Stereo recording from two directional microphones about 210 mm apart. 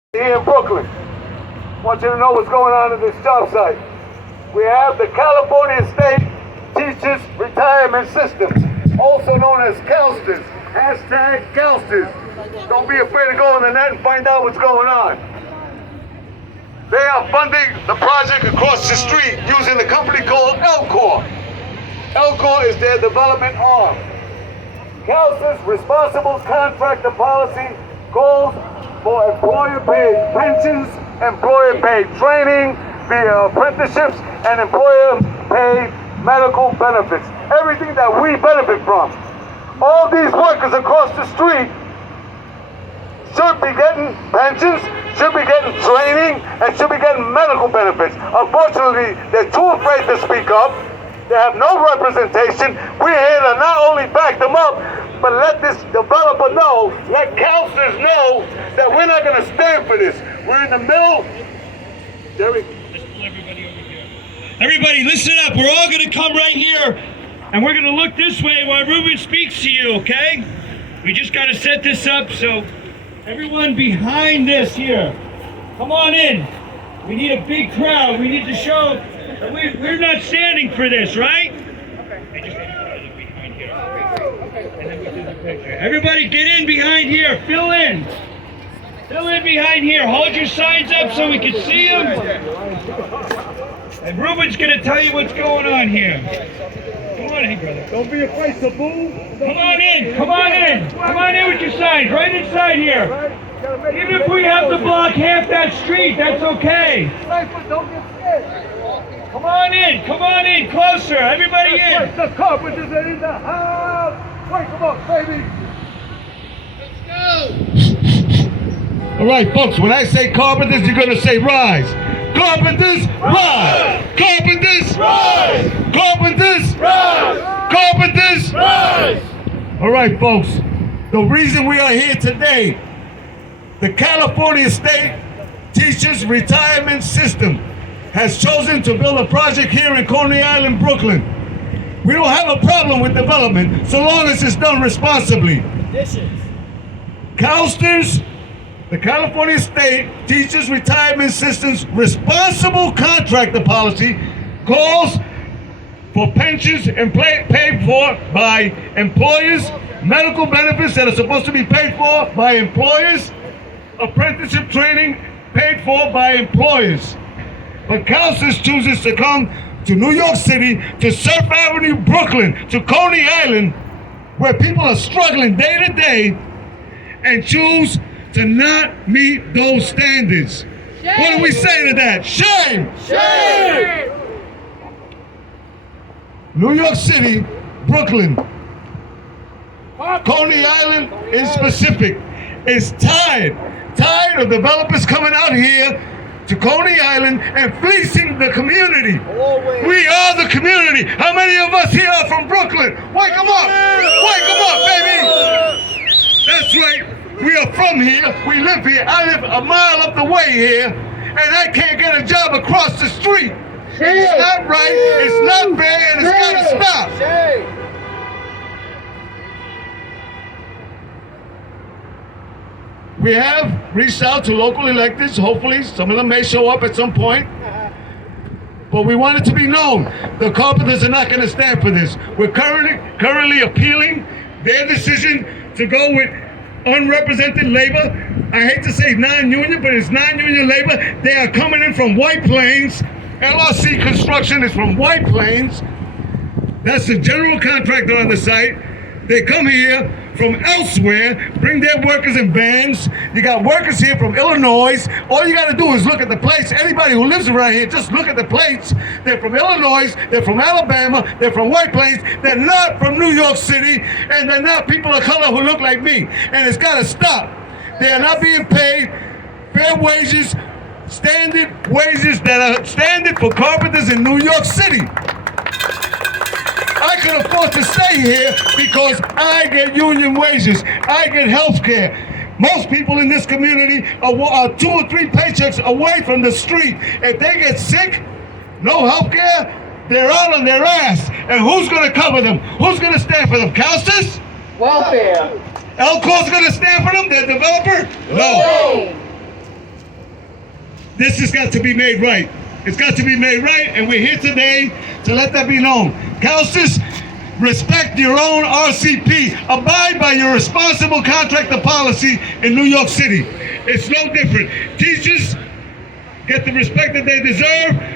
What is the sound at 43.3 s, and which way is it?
Speech, 15° left (ahead or behind).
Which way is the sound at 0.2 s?
15° left (ahead or behind).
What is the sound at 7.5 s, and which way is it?
A man's voice, 10° right (ahead or behind).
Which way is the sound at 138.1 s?
15° right (ahead or behind).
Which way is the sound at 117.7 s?
50° right (ahead or behind).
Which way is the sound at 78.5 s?
70° right (ahead or behind).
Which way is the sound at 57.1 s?
45° left (ahead or behind).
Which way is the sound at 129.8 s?
10° right (ahead or behind).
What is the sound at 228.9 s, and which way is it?
A man's voice, 25° right (ahead or behind).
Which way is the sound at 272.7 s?
5° left (ahead or behind).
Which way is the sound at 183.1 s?
55° right (ahead or behind).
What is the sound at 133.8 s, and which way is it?
A man's voice, 10° right (ahead or behind).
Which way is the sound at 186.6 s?
20° right (ahead or behind).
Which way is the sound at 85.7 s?
60° right (ahead or behind).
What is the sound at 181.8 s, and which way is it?
Speech, 45° right (ahead or behind).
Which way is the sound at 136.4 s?
15° right (ahead or behind).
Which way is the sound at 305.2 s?
20° right (ahead or behind).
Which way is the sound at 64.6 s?
55° left (ahead or behind).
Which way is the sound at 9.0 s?
40° right (ahead or behind).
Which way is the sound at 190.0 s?
15° right (ahead or behind).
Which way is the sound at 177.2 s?
50° right (ahead or behind).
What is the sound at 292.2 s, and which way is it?
A man's voice, 10° right (ahead or behind).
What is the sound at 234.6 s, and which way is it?
A man's voice, 30° left (ahead or behind).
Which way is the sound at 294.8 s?
30° right (ahead or behind).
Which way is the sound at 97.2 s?
45° left (ahead or behind).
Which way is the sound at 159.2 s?
10° right (ahead or behind).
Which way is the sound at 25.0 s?
40° left (ahead or behind).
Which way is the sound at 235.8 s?
50° left (ahead or behind).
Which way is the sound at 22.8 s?
45° left (ahead or behind).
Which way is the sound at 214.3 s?
20° right (ahead or behind).